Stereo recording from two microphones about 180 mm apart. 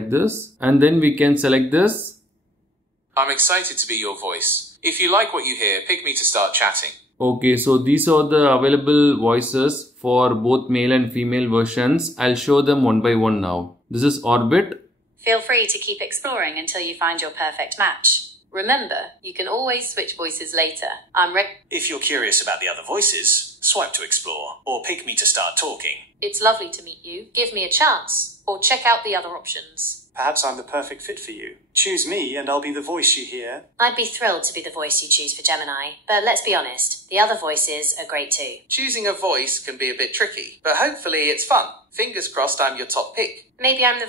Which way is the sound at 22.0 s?
10° right (ahead or behind).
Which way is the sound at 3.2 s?
10° right (ahead or behind).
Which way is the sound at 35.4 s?
15° right (ahead or behind).